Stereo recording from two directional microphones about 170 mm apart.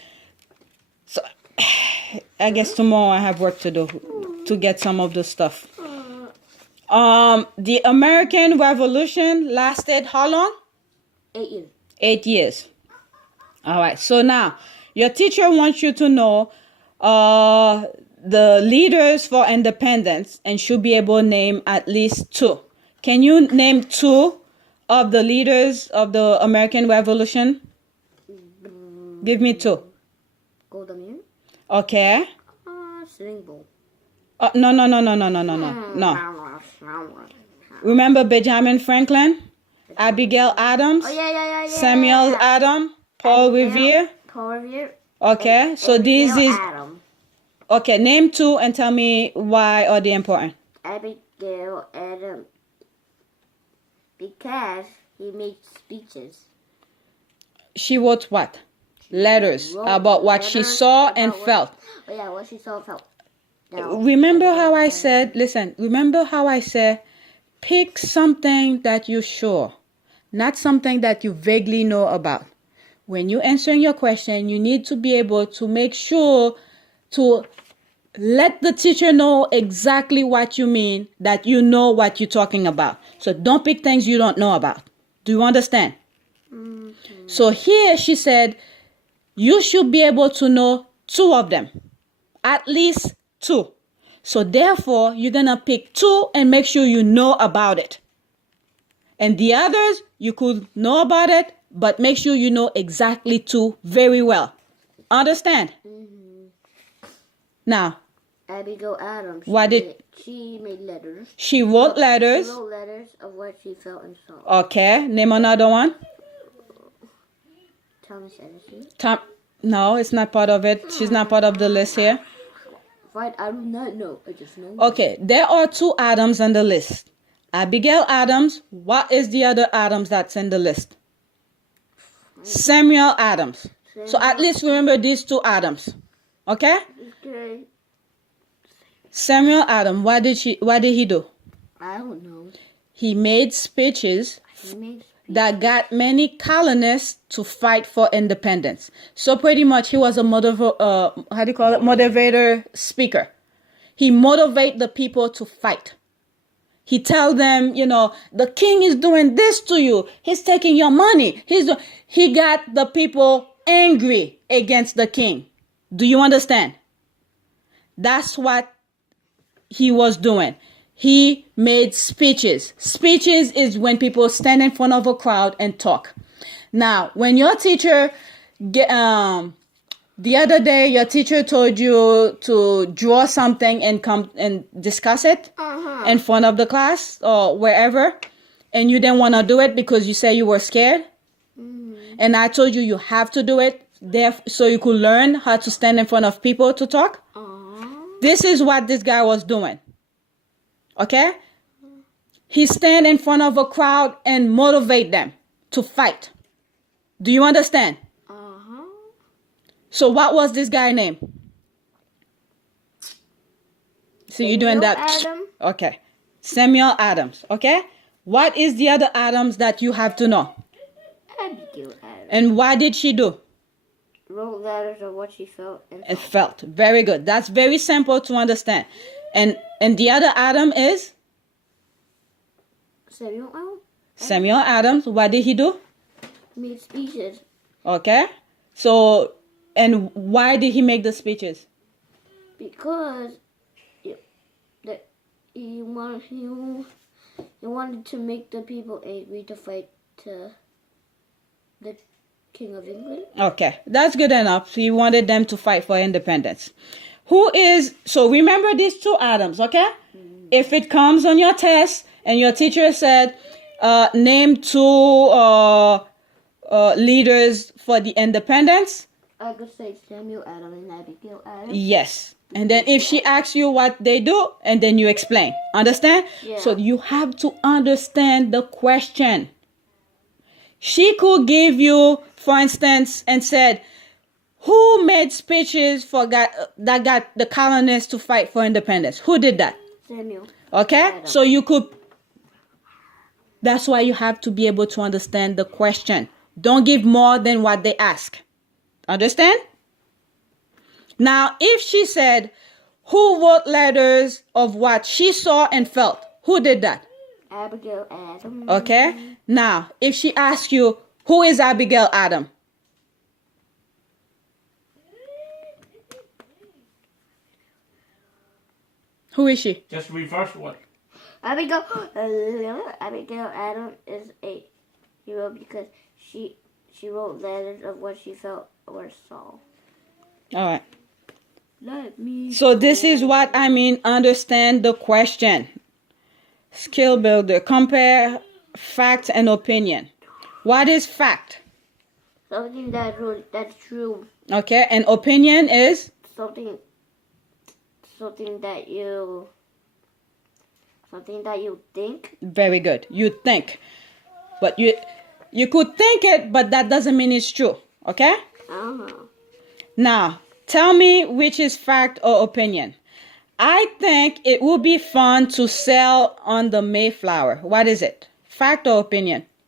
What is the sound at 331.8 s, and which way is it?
Speech, 10° right (ahead or behind).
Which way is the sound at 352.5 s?
40° right (ahead or behind).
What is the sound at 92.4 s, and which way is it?
A woman's voice, 30° right (ahead or behind).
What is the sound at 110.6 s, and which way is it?
Speech, 20° right (ahead or behind).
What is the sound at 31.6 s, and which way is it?
Speech, 40° right (ahead or behind).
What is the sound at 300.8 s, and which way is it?
Speech, 30° right (ahead or behind).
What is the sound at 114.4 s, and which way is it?
A woman's voice, 40° right (ahead or behind).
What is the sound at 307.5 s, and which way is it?
Speech, 10° right (ahead or behind).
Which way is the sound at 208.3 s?
15° right (ahead or behind).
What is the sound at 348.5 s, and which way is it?
Speech, 10° right (ahead or behind).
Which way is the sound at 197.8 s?
35° right (ahead or behind).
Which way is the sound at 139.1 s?
35° right (ahead or behind).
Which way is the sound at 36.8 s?
15° right (ahead or behind).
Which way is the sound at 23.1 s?
40° right (ahead or behind).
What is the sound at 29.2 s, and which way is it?
Speech, 35° right (ahead or behind).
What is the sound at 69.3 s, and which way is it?
A woman's voice, 30° right (ahead or behind).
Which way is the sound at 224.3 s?
15° right (ahead or behind).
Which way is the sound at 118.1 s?
20° right (ahead or behind).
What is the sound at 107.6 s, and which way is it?
Speech, 30° right (ahead or behind).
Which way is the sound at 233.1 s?
20° right (ahead or behind).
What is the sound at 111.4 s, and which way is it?
A woman's voice, 35° right (ahead or behind).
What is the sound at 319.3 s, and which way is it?
Speech, 30° right (ahead or behind).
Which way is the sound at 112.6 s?
20° right (ahead or behind).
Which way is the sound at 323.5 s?
10° right (ahead or behind).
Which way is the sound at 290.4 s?
30° right (ahead or behind).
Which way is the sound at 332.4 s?
40° right (ahead or behind).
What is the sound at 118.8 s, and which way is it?
Speech, 35° right (ahead or behind).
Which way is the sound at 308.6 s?
35° right (ahead or behind).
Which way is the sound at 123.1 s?
20° right (ahead or behind).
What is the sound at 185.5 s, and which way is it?
Speech, 15° right (ahead or behind).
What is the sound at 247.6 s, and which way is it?
Speech, 25° right (ahead or behind).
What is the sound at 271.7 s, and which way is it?
Speech, 35° right (ahead or behind).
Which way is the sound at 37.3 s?
35° right (ahead or behind).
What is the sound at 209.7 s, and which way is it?
Speech, 35° right (ahead or behind).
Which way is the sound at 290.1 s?
5° right (ahead or behind).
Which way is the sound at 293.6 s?
35° right (ahead or behind).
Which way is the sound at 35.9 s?
35° right (ahead or behind).